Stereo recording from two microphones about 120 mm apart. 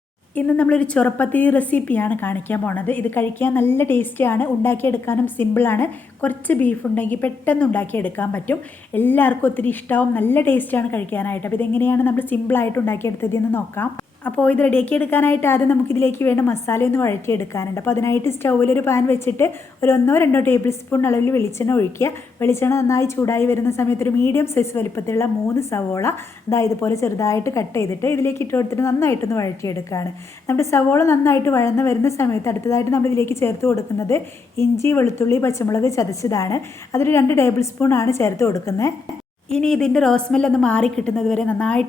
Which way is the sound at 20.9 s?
20° left (ahead or behind).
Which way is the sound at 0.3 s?
10° left (ahead or behind).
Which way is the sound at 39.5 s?
5° left (ahead or behind).